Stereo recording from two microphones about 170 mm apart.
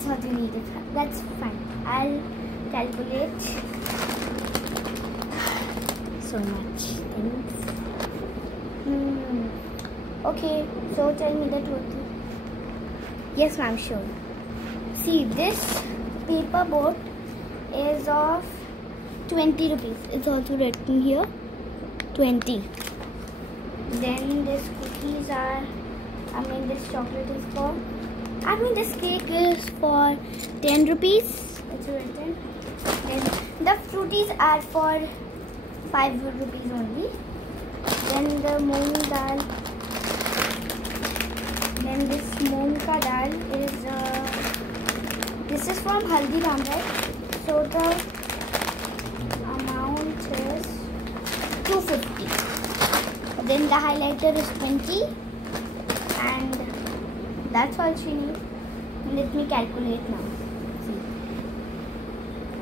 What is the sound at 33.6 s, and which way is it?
A child's voice, 15° left (ahead or behind).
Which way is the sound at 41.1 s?
10° left (ahead or behind).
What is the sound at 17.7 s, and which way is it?
Speech, 20° left (ahead or behind).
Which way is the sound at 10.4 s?
10° left (ahead or behind).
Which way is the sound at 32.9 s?
25° right (ahead or behind).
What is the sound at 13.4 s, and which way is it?
Child singing, 15° left (ahead or behind).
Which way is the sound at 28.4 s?
15° left (ahead or behind).